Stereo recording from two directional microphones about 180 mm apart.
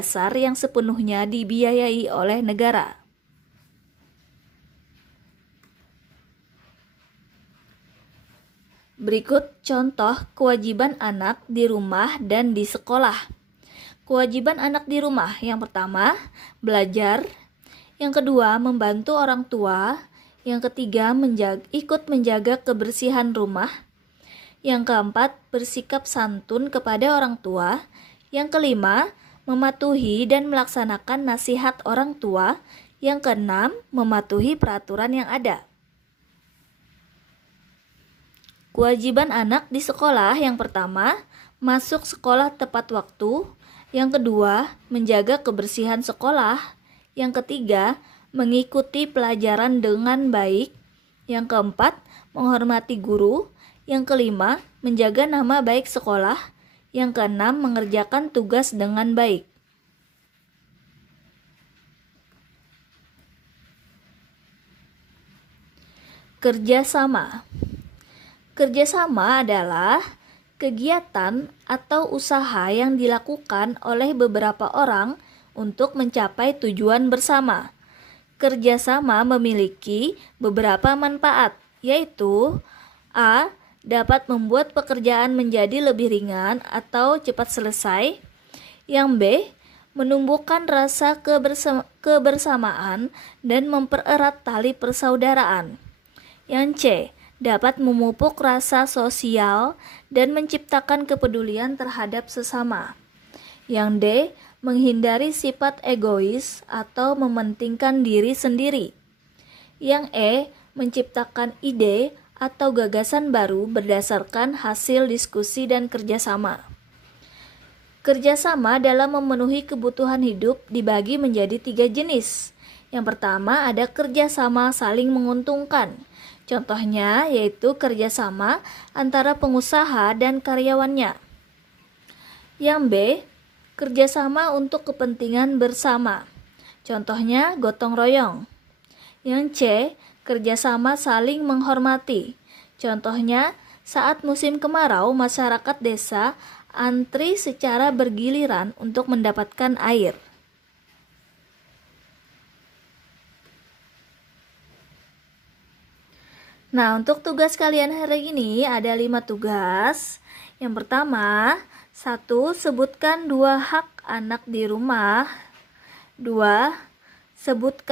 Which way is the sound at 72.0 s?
25° right (ahead or behind).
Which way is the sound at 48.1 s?
30° right (ahead or behind).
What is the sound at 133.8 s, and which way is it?
A woman's voice, 25° right (ahead or behind).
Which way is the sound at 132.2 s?
25° right (ahead or behind).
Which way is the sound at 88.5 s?
30° right (ahead or behind).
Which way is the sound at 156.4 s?
15° right (ahead or behind).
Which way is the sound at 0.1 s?
25° right (ahead or behind).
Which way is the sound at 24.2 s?
25° right (ahead or behind).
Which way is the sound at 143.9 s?
25° right (ahead or behind).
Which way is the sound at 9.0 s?
25° right (ahead or behind).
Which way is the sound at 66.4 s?
25° right (ahead or behind).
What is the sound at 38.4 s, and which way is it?
A woman's voice, 35° right (ahead or behind).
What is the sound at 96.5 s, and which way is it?
A woman's voice, 35° right (ahead or behind).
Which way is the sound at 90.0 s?
30° right (ahead or behind).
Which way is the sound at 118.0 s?
25° right (ahead or behind).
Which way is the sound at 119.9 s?
25° right (ahead or behind).